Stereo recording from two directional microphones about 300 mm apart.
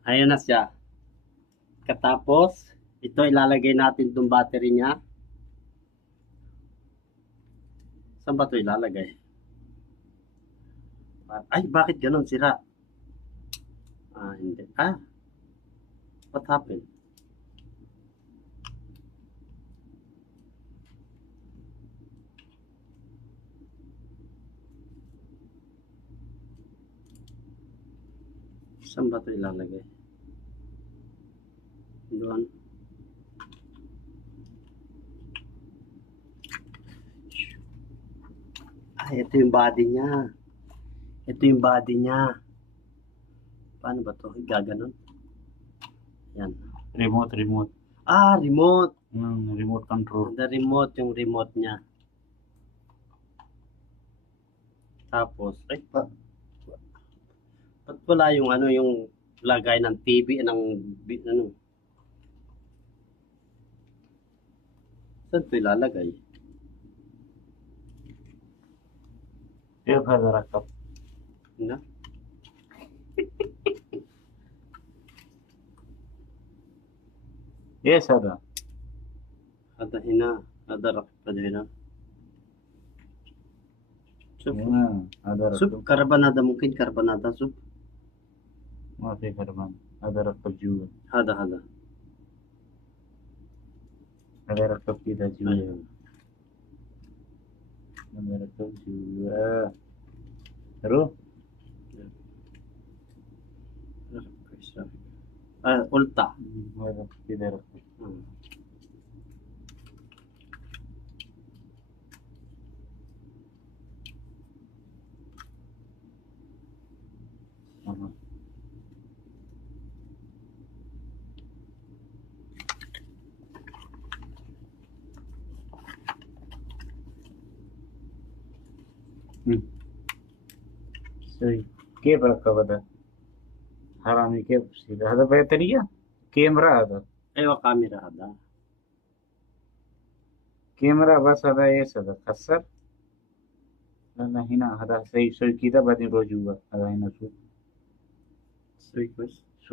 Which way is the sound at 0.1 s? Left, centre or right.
Left.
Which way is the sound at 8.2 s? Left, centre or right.
Left.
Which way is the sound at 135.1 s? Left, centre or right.
Left.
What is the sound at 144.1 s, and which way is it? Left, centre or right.
Speech, left.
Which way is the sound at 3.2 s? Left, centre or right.
Left.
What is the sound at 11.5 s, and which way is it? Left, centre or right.
Speech, left.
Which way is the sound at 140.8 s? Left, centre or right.
Left.